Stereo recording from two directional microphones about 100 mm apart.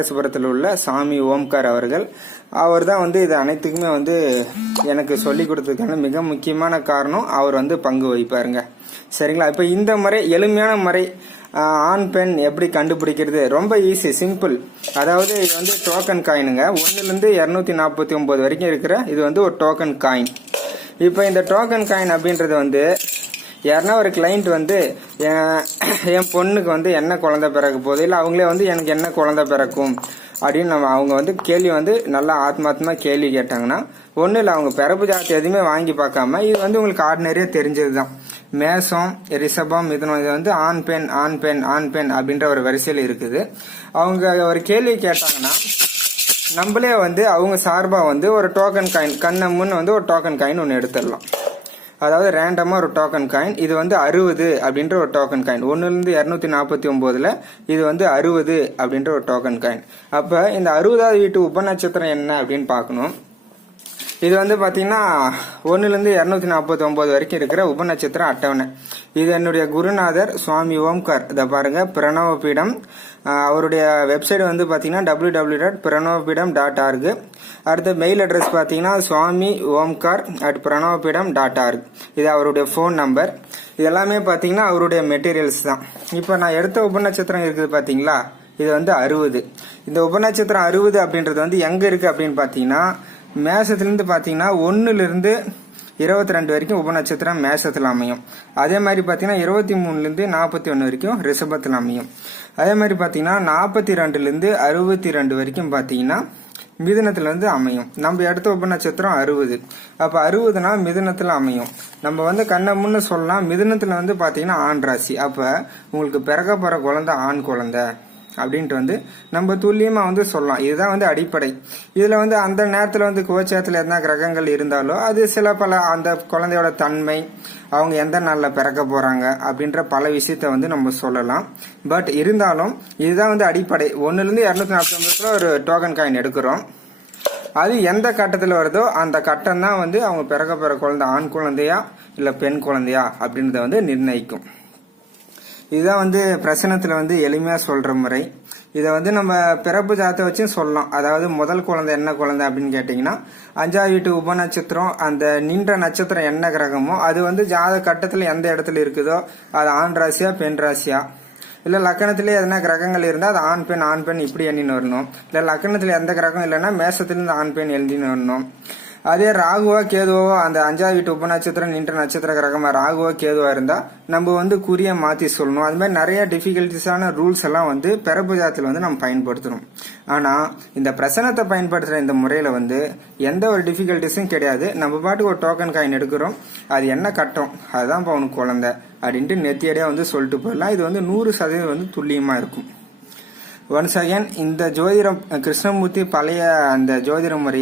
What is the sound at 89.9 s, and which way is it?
Speech, 30° right (ahead or behind).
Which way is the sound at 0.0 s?
15° right (ahead or behind).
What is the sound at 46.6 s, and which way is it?
Speech, 20° right (ahead or behind).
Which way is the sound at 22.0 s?
15° right (ahead or behind).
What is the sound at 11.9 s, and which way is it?
Speech, 20° right (ahead or behind).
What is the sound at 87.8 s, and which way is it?
Speech, 20° right (ahead or behind).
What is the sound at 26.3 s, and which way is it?
Speech, 5° right (ahead or behind).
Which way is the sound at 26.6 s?
20° right (ahead or behind).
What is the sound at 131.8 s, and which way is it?
Speech, 25° right (ahead or behind).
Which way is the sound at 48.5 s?
5° right (ahead or behind).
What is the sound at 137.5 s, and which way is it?
Speech, 20° right (ahead or behind).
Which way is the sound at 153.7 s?
20° right (ahead or behind).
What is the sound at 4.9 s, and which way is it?
Speech, 25° right (ahead or behind).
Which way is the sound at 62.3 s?
30° right (ahead or behind).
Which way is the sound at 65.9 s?
20° right (ahead or behind).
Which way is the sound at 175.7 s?
25° right (ahead or behind).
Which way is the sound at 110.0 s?
30° right (ahead or behind).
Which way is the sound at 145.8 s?
25° right (ahead or behind).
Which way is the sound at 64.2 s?
15° right (ahead or behind).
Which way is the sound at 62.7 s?
15° right (ahead or behind).